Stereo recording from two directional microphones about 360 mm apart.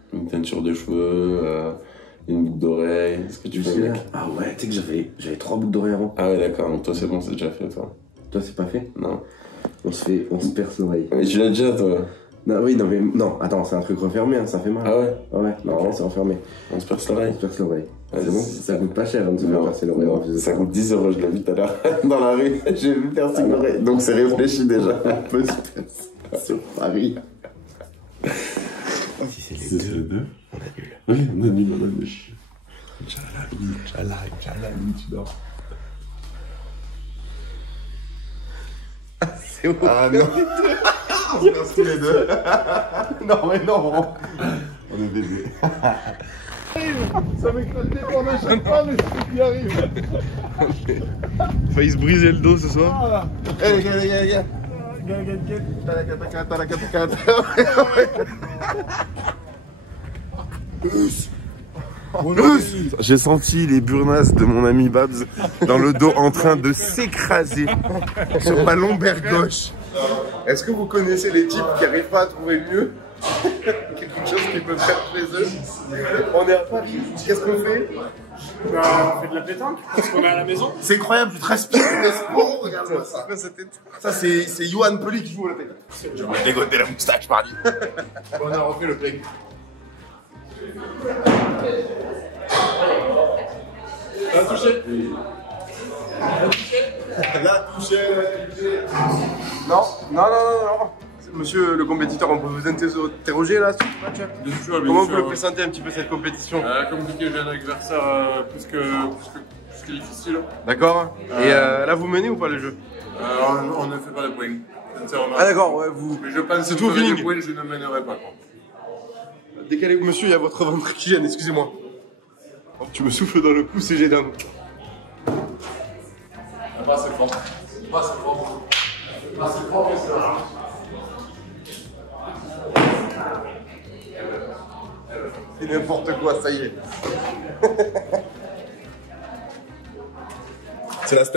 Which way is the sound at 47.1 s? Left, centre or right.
Centre.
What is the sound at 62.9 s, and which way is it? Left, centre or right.
Speech, centre.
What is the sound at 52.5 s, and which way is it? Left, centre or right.
A man's voice, left.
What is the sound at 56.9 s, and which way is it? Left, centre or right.
Speech, centre.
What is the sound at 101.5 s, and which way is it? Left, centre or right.
A man's voice, centre.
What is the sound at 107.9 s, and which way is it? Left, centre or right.
Speech, centre.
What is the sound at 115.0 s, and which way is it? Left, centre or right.
A man's voice, centre.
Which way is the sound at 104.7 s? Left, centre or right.
Centre.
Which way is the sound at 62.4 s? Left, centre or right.
Centre.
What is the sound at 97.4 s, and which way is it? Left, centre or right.
Speech, left.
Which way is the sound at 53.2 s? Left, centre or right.
Centre.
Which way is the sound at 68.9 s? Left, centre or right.
Centre.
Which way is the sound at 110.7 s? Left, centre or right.
Centre.